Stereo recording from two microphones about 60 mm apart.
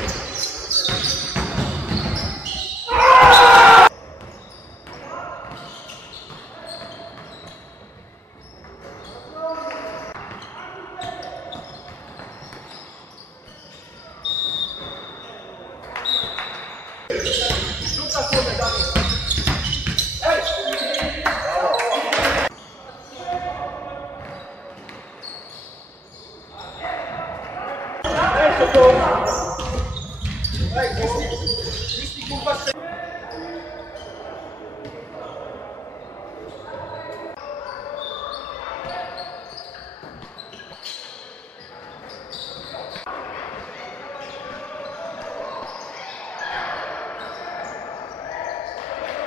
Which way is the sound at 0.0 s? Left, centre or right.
Centre.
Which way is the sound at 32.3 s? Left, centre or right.
Right.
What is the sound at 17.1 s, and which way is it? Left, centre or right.
Basketball bounce, centre.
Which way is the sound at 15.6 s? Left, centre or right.
Left.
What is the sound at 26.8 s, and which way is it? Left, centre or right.
Basketball bounce, left.